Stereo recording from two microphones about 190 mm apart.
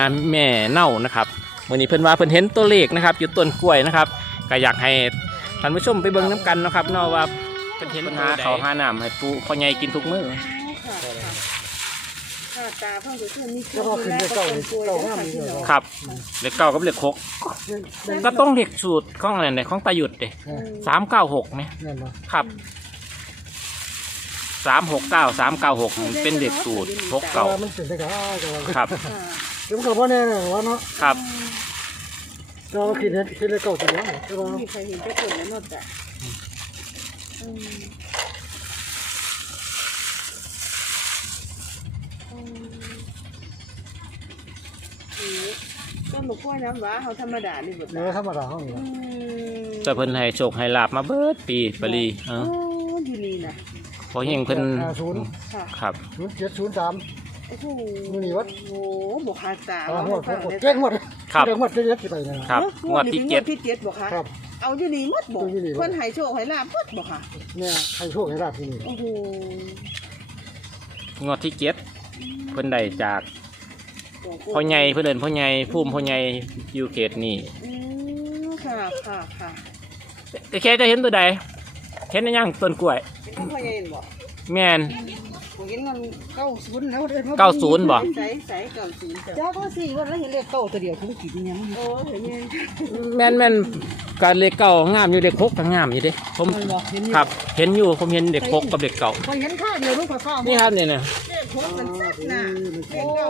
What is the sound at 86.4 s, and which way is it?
Speech, 60° left (ahead or behind).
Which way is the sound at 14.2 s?
5° right (ahead or behind).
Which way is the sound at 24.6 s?
5° left (ahead or behind).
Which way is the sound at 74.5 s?
5° right (ahead or behind).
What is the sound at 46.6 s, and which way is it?
Speech, 45° left (ahead or behind).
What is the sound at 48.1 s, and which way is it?
Speech, 15° left (ahead or behind).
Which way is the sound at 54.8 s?
10° left (ahead or behind).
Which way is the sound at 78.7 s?
55° left (ahead or behind).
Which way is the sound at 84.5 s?
10° left (ahead or behind).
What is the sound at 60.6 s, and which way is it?
Speech, 10° left (ahead or behind).